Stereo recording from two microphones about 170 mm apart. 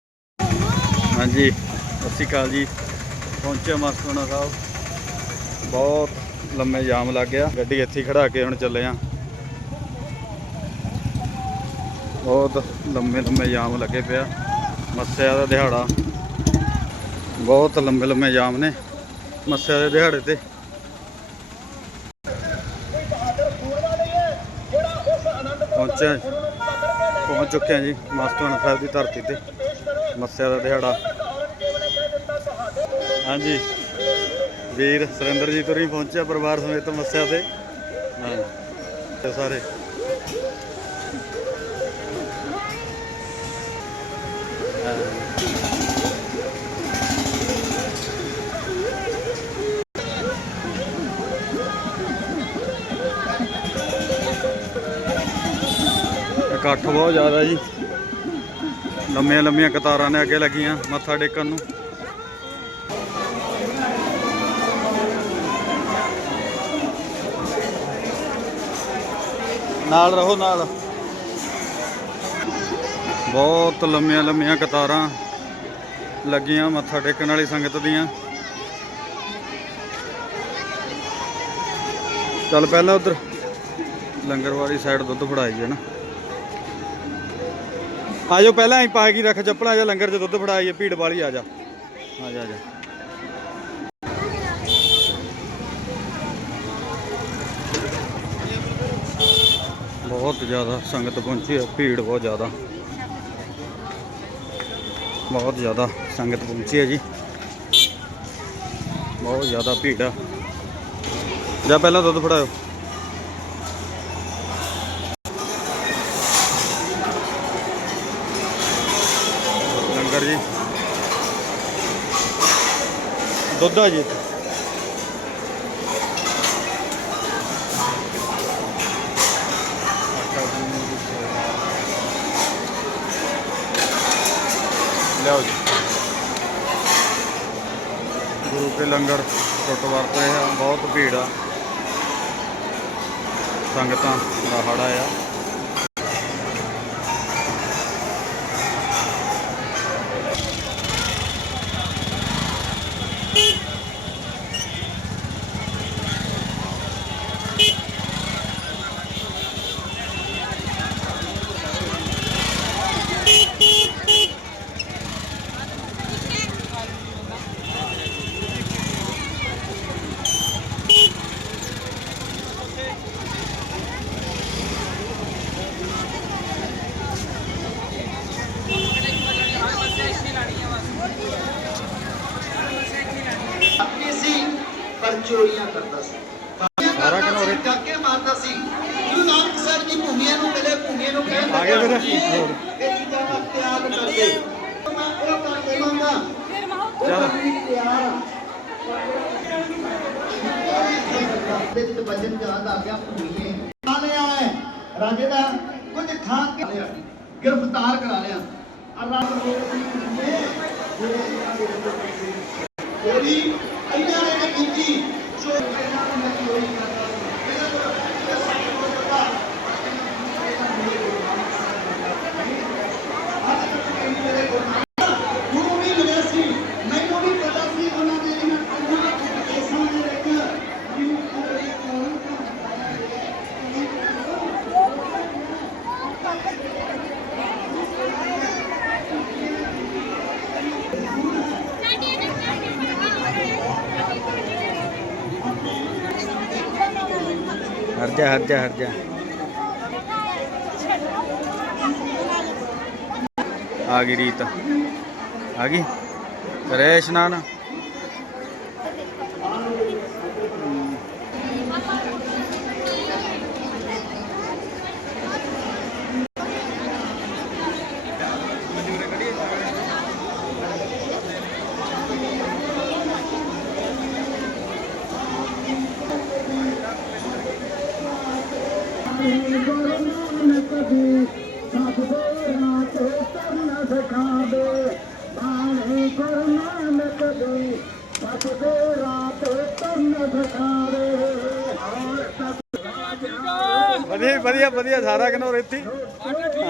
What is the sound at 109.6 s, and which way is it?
Speech, 10° right (ahead or behind).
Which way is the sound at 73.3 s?
15° right (ahead or behind).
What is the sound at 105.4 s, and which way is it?
Speech, 10° right (ahead or behind).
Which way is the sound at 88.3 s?
30° right (ahead or behind).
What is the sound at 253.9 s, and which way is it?
Speech, 10° right (ahead or behind).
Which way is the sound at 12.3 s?
15° right (ahead or behind).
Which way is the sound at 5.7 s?
10° right (ahead or behind).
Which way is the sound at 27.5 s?
10° right (ahead or behind).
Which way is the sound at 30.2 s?
15° right (ahead or behind).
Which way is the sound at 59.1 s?
15° right (ahead or behind).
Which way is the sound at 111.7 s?
10° right (ahead or behind).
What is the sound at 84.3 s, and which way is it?
Speech, 10° right (ahead or behind).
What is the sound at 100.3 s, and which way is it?
Speech, 10° right (ahead or behind).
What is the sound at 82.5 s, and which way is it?
Speech, 20° right (ahead or behind).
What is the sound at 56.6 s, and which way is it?
Speech, 10° right (ahead or behind).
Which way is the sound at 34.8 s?
10° right (ahead or behind).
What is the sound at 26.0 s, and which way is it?
Speech, 10° right (ahead or behind).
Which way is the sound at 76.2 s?
10° right (ahead or behind).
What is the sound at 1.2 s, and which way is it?
Speech, 10° right (ahead or behind).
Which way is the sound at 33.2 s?
10° right (ahead or behind).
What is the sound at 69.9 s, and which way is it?
Speech, centre (ahead or behind).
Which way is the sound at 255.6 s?
20° right (ahead or behind).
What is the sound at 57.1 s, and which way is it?
Speech, 30° right (ahead or behind).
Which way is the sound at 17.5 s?
10° right (ahead or behind).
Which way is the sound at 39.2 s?
10° right (ahead or behind).